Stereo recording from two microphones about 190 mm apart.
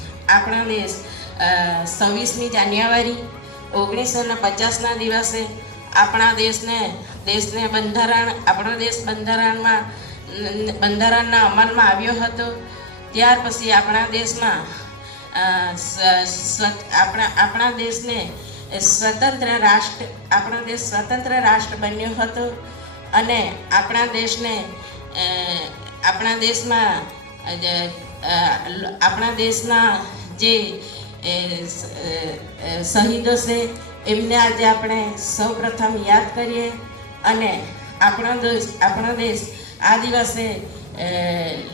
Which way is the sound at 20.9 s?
60° right (ahead or behind).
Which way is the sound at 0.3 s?
60° right (ahead or behind).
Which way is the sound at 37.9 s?
65° right (ahead or behind).